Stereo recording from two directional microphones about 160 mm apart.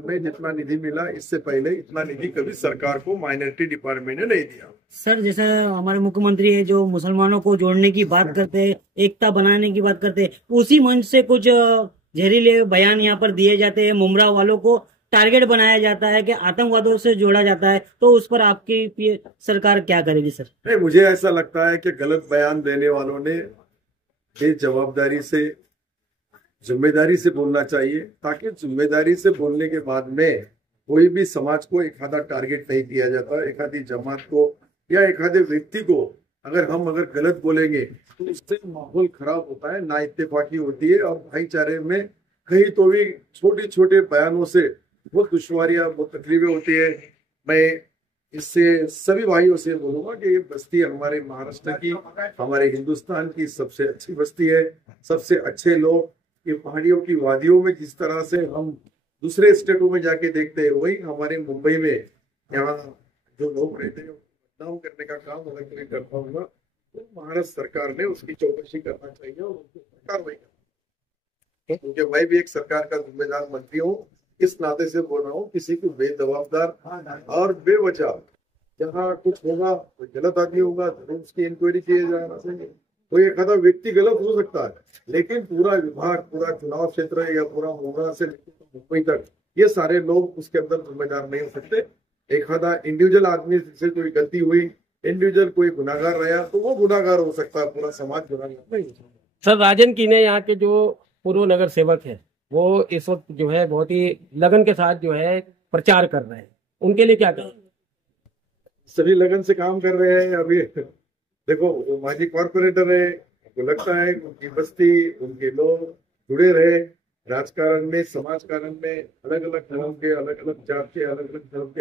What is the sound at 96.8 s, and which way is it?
A man's voice, 25° right (ahead or behind).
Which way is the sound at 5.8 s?
65° right (ahead or behind).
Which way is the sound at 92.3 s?
25° right (ahead or behind).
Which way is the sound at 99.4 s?
40° right (ahead or behind).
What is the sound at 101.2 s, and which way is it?
Speech, 60° right (ahead or behind).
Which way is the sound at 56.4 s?
20° right (ahead or behind).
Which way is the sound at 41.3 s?
20° right (ahead or behind).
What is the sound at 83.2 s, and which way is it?
A man's voice, 25° right (ahead or behind).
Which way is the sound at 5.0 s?
85° right.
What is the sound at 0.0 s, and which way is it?
Speech, 20° right (ahead or behind).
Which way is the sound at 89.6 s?
20° right (ahead or behind).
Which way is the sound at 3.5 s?
10° right (ahead or behind).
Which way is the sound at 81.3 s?
20° right (ahead or behind).